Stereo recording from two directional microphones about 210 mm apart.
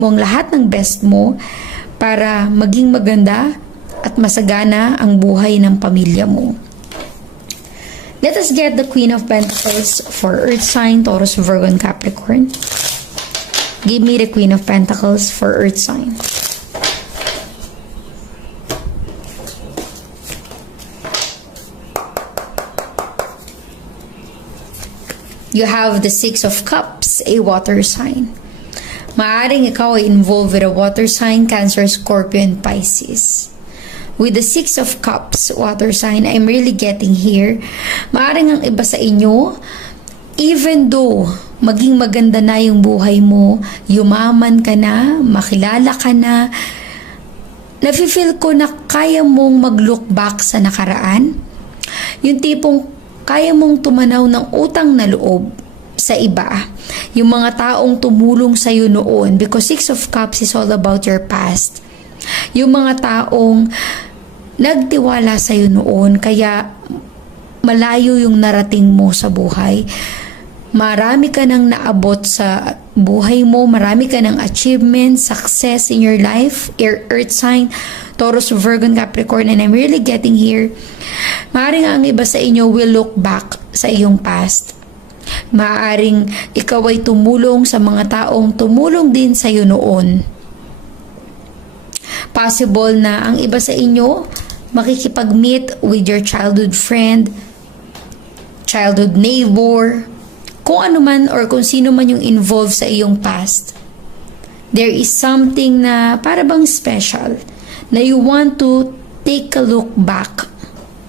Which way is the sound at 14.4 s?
50° right (ahead or behind).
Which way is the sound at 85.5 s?
50° right (ahead or behind).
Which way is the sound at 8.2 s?
50° right (ahead or behind).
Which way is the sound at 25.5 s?
50° right (ahead or behind).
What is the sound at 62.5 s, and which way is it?
A woman's voice, 50° right (ahead or behind).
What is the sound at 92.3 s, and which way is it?
A woman's voice, 50° right (ahead or behind).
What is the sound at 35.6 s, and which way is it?
A woman's voice, 50° right (ahead or behind).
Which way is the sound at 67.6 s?
50° right (ahead or behind).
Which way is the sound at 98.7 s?
45° right (ahead or behind).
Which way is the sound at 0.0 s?
50° right (ahead or behind).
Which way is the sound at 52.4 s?
45° right (ahead or behind).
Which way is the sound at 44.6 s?
45° right (ahead or behind).